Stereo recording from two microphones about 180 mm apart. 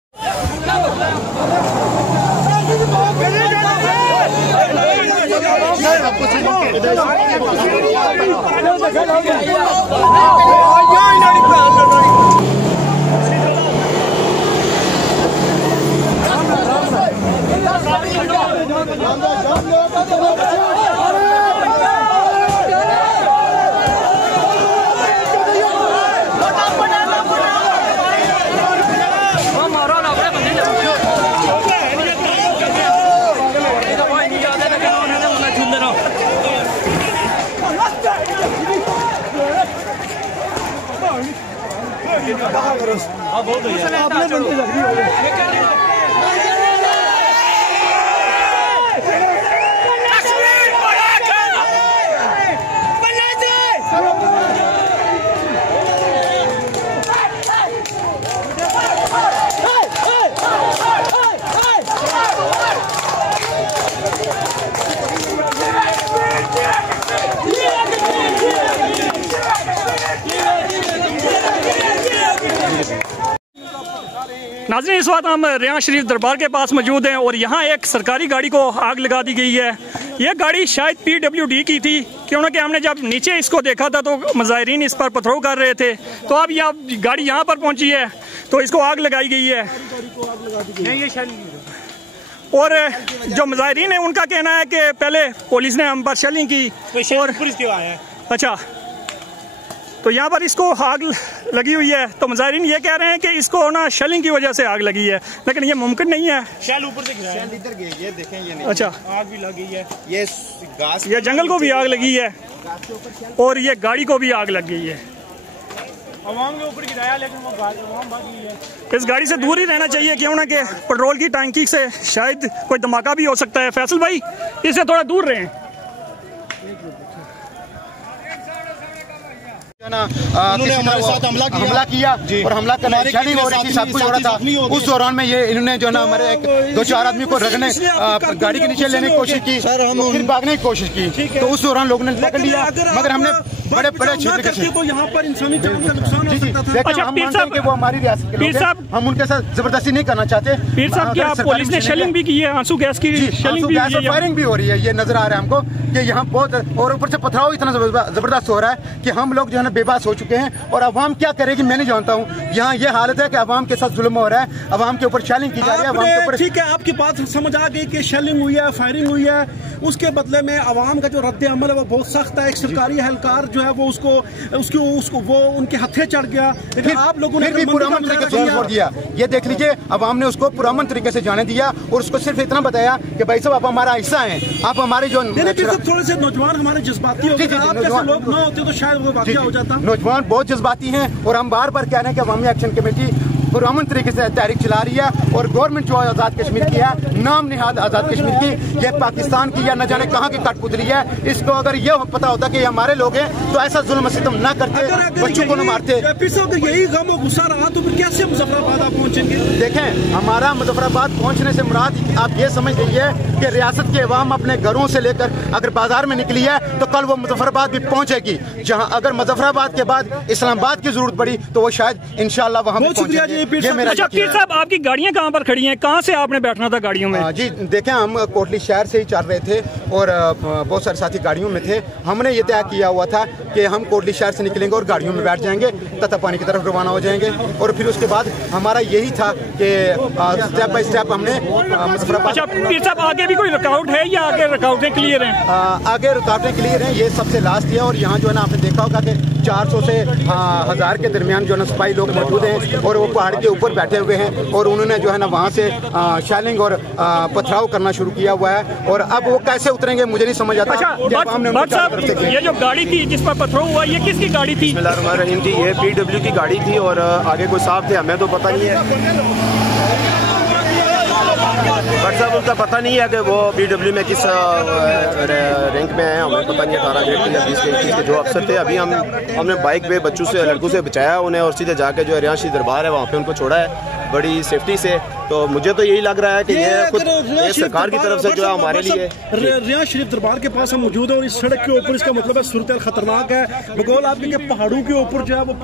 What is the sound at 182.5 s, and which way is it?
A man's voice, centre (ahead or behind).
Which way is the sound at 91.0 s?
15° left (ahead or behind).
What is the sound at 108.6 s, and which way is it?
Speech, 25° right (ahead or behind).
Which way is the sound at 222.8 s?
70° left (ahead or behind).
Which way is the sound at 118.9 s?
15° right (ahead or behind).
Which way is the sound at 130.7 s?
55° right (ahead or behind).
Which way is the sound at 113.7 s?
10° right (ahead or behind).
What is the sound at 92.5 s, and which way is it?
Speech, 15° right (ahead or behind).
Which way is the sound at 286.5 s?
70° left (ahead or behind).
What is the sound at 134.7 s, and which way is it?
A man's voice, centre (ahead or behind).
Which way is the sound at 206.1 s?
75° left (ahead or behind).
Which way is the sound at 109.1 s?
50° right (ahead or behind).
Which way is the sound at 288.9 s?
55° left (ahead or behind).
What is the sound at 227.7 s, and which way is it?
Speech, centre (ahead or behind).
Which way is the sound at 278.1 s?
5° right (ahead or behind).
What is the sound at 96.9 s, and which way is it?
Speech, 50° right (ahead or behind).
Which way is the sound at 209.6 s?
Centre (ahead or behind).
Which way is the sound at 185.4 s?
70° left (ahead or behind).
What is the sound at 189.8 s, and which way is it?
Speech, 5° left (ahead or behind).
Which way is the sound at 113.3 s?
15° right (ahead or behind).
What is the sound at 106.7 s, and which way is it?
Speech, 45° right (ahead or behind).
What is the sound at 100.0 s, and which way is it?
Speech, 15° right (ahead or behind).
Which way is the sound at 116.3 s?
25° left (ahead or behind).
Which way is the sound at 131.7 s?
5° left (ahead or behind).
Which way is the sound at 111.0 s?
15° right (ahead or behind).